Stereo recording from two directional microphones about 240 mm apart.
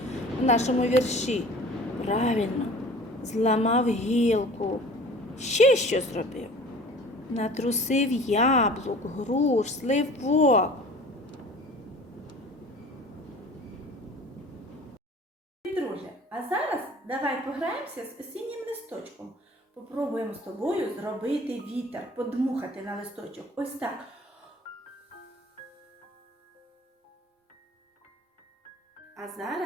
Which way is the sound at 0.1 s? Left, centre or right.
Left.